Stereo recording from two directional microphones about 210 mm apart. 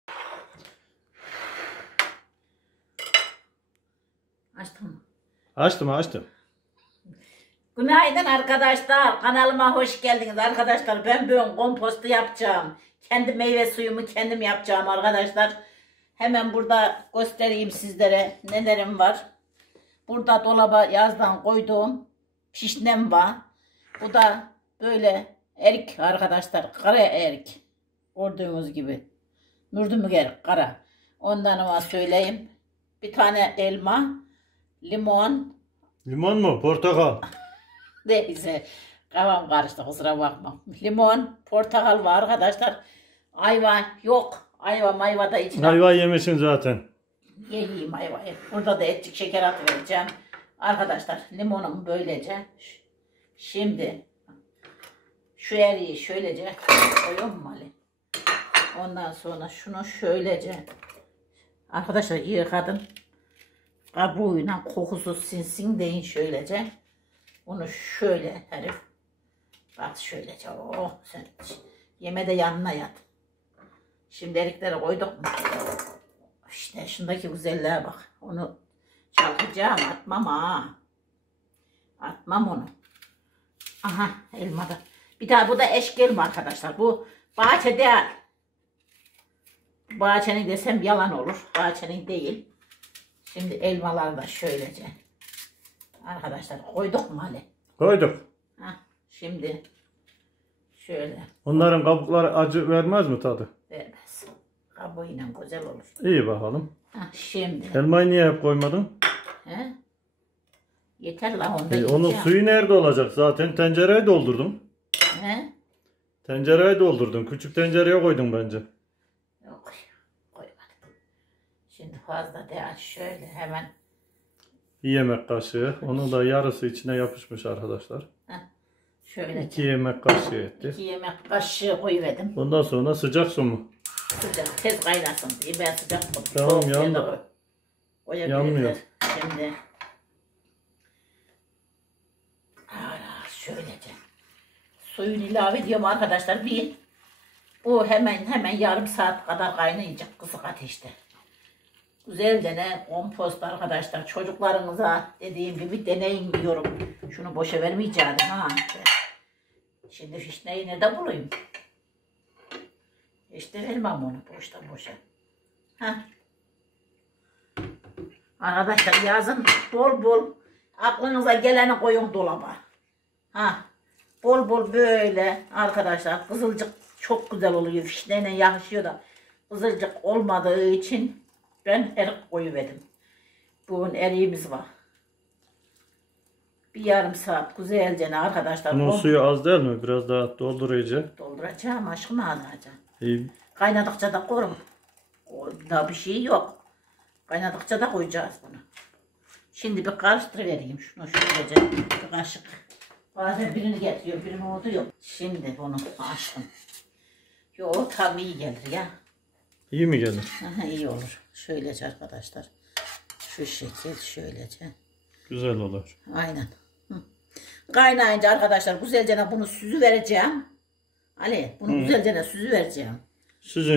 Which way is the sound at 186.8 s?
5° left (ahead or behind).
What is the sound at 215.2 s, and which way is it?
Speech, centre (ahead or behind).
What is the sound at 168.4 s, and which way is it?
Speech, 5° right (ahead or behind).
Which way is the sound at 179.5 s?
5° left (ahead or behind).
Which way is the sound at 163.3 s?
Centre (ahead or behind).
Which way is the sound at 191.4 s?
10° left (ahead or behind).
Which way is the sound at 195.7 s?
10° left (ahead or behind).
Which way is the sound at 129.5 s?
5° right (ahead or behind).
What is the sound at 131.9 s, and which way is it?
Speech, 5° right (ahead or behind).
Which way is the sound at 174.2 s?
Centre (ahead or behind).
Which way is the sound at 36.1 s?
Centre (ahead or behind).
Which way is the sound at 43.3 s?
40° left (ahead or behind).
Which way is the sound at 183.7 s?
5° left (ahead or behind).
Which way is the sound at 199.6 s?
5° left (ahead or behind).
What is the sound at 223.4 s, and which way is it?
Speech, 5° left (ahead or behind).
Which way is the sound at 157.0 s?
5° right (ahead or behind).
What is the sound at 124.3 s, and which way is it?
Speech, 5° right (ahead or behind).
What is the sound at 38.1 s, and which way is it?
Speech, 50° left (ahead or behind).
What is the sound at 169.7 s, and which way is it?
Speech, 5° right (ahead or behind).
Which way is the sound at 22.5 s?
45° left (ahead or behind).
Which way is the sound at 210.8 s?
40° left (ahead or behind).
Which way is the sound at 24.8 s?
45° left (ahead or behind).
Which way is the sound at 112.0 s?
10° right (ahead or behind).